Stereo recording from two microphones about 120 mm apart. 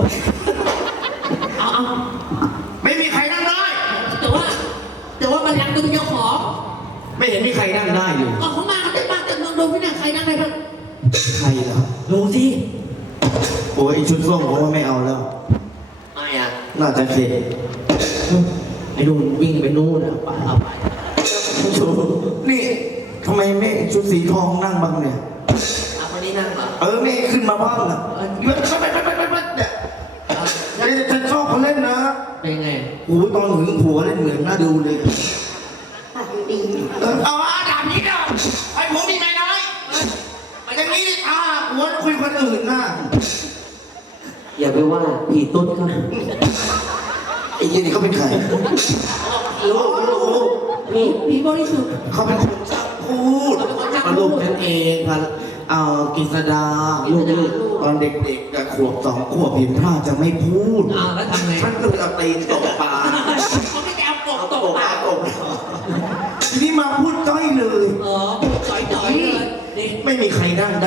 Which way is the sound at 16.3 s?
30° right (ahead or behind).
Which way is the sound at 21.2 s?
25° right (ahead or behind).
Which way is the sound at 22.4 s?
25° right (ahead or behind).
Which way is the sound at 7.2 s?
30° right (ahead or behind).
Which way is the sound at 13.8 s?
30° right (ahead or behind).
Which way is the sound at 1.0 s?
40° right (ahead or behind).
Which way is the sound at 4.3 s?
30° right (ahead or behind).